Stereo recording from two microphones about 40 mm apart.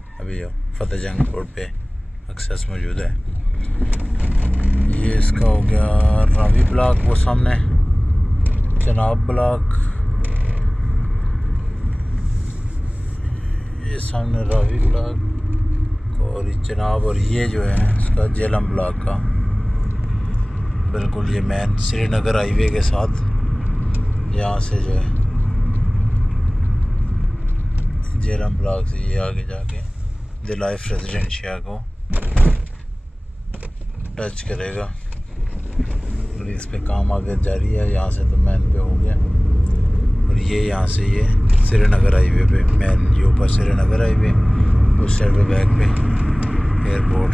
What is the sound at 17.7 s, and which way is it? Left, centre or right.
Speech, left.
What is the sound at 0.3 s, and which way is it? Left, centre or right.
Speech, left.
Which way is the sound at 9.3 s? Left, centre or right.
Left.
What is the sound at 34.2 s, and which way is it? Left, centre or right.
Speech, left.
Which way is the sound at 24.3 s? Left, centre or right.
Left.